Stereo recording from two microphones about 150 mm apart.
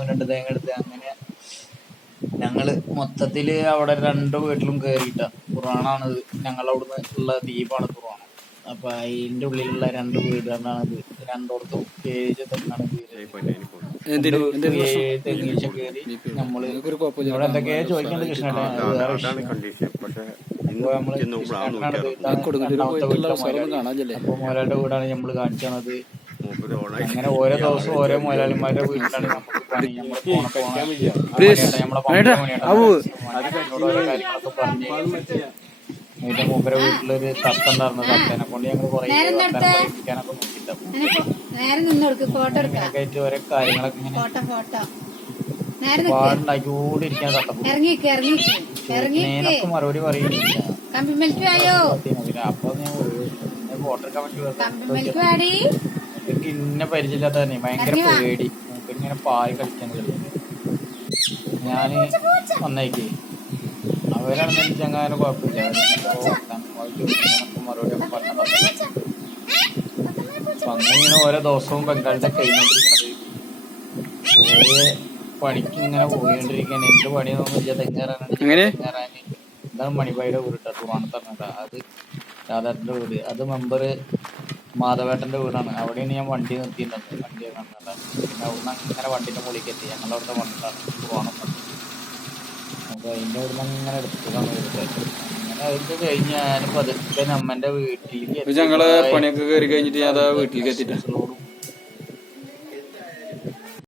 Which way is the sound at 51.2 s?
35° right (ahead or behind).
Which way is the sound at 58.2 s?
Centre (ahead or behind).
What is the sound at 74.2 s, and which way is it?
Cat, 10° left (ahead or behind).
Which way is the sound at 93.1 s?
Centre (ahead or behind).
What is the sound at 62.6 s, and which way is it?
Speech, centre (ahead or behind).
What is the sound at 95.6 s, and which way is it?
Speech, 10° right (ahead or behind).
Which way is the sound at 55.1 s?
30° right (ahead or behind).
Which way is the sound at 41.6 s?
50° right (ahead or behind).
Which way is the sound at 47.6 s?
40° right (ahead or behind).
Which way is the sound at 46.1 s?
Centre (ahead or behind).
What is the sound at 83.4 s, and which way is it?
Speech, centre (ahead or behind).